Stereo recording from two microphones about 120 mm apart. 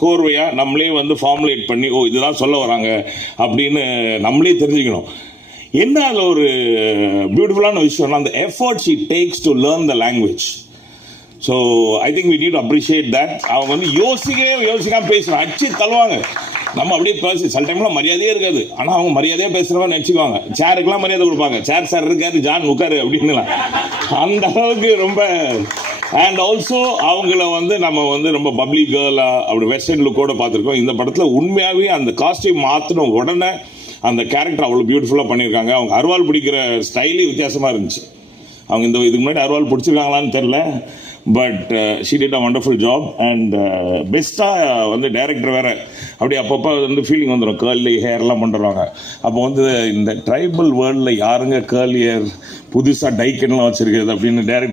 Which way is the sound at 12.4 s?
30° right (ahead or behind).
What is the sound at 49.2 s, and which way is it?
Speech, 5° right (ahead or behind).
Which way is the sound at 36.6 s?
50° right (ahead or behind).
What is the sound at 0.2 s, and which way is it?
A man's voice, 65° right (ahead or behind).